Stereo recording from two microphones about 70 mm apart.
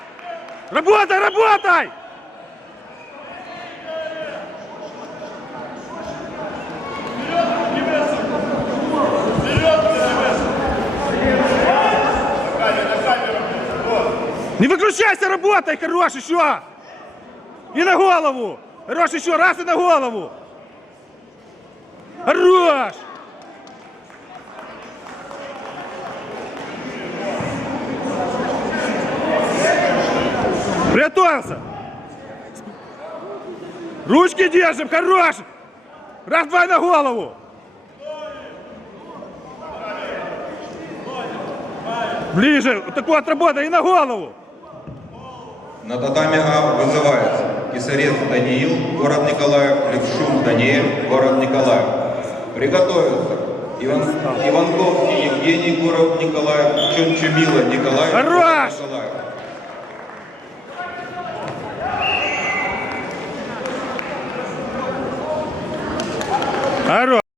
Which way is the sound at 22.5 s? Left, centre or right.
Centre.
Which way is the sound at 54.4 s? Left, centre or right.
Centre.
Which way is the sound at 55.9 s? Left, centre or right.
Centre.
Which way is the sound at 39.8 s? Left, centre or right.
Centre.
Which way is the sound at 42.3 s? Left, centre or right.
Centre.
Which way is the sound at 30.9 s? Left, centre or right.
Centre.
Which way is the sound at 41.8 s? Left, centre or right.
Centre.